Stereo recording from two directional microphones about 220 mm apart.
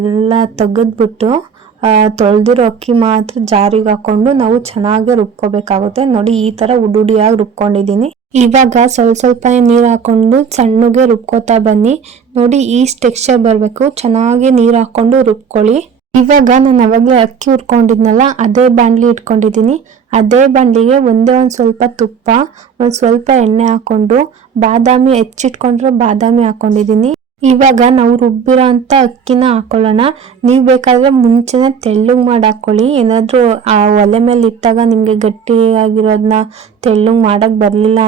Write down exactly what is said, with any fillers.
ಎಲ್ಲ ತೆಗೆದ್ಬಿಟ್ಟು ತೊಳೆದಿರೋ ಅಕ್ಕಿ ಮಾತ್ರ ಜಾರಿಗೆ ಹಾಕೊಂಡು ನಾವು ಚೆನ್ನಾಗಿ ರುಬ್ಕೋಬೇಕಾಗುತ್ತೆ. ನೋಡಿ ಈ ತರ ಉಡುಡಿಯಾಗಿ ರುಬ್ಕೊಂಡಿದೀನಿ. ಇವಾಗ ಸ್ವಲ್ಪ ಸ್ವಲ್ಪ ನೀರು ಹಾಕೊಂಡು ಸಣ್ಣಗೆ ರುಬ್ಕೋತಾ ಬನ್ನಿ. ನೋಡಿ ಈ ಟೆಕ್ಸ್ಚರ್ ಬರಬೇಕು. ಚೆನ್ನಾಗಿ ನೀರು ಹಾಕೊಂಡು ರುಬ್ಕೊಳ್ಳಿ. ಇವಾಗ ನಾನು ಅವಾಗಲೇ ಅಕ್ಕಿ ಹುರ್ಕೊಂಡಿದ್ನಲ್ಲ ಅದೇ ಬಾಣಲಿ ಇಟ್ಕೊಂಡಿದ್ದೀನಿ. ಅದೇ ಬಾಣಲಿಗೆ ಒಂದೇ ಒಂದು ಸ್ವಲ್ಪ ತುಪ್ಪ, ಒಂದು ಸ್ವಲ್ಪ ಎಣ್ಣೆ ಹಾಕೊಂಡು ಬಾದಾಮಿ ಹೆಚ್ಚಿಟ್ಕೊಂಡ್ರೆ ಬಾದಾಮಿ ಹಾಕೊಂಡಿದ್ದೀನಿ. ಇವಾಗ ನಾವು ರುಬ್ಬಿರೋ ಅಂತ ಅಕ್ಕಿನ ಹಾಕೊಳ್ಳೋಣ. ನೀವು ಬೇಕಾದ್ರೆ ಮುಂಚೆನೆ ತೆಳ್ಳಗೆ ಮಾಡಿ ಹಾಕೊಳ್ಳಿ. ಏನಾದರೂ ಆ ಒಲೆ ಮೇಲೆ ಇಟ್ಟಾಗ ನಿಮಗೆ ಗಟ್ಟಿಯಾಗಿರೋದನ್ನ ತೆಳ್ಳಗೆ ಮಾಡಕ್ ಬರಲಿಲ್ಲ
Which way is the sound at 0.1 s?
25° right (ahead or behind).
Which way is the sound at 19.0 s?
35° right (ahead or behind).